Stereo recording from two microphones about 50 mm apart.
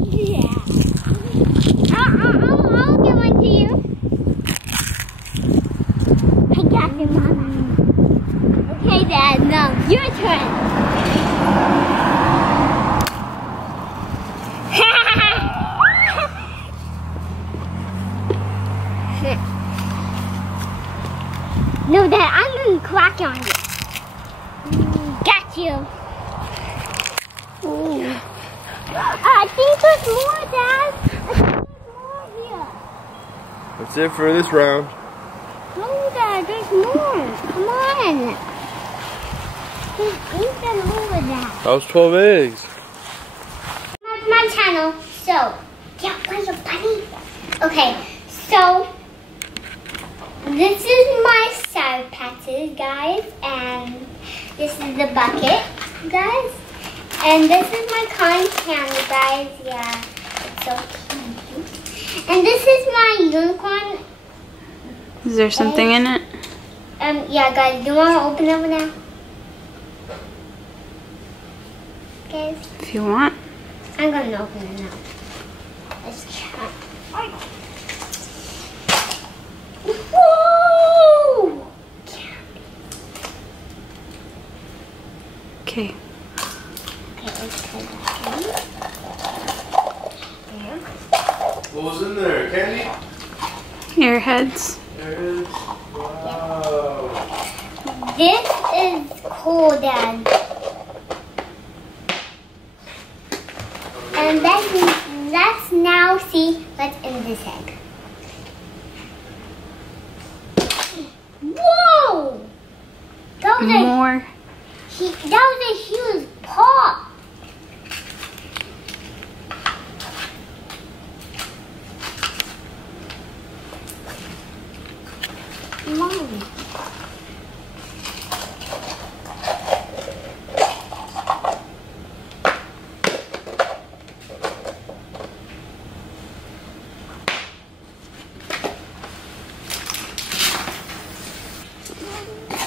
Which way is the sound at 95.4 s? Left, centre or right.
Centre.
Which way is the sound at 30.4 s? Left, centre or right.
Right.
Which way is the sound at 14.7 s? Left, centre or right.
Centre.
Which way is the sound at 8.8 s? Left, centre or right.
Right.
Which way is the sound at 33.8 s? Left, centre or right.
Left.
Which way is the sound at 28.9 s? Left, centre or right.
Left.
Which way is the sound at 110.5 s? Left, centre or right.
Centre.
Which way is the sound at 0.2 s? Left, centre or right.
Right.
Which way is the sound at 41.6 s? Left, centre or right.
Right.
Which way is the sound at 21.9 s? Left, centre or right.
Centre.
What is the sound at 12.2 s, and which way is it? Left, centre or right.
Vehicle, right.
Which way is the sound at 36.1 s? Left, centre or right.
Right.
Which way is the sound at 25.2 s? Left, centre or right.
Centre.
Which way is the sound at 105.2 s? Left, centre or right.
Centre.